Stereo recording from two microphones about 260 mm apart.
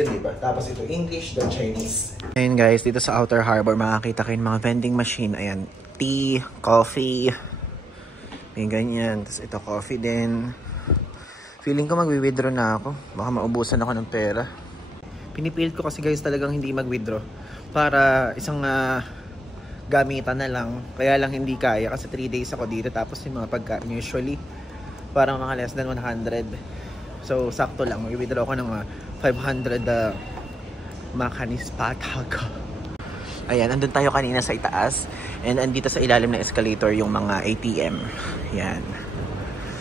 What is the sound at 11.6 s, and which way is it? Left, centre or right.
Speech, centre.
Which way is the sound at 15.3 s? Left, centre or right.
Centre.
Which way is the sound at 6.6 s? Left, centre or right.
Centre.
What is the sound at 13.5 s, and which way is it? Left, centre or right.
Speech, centre.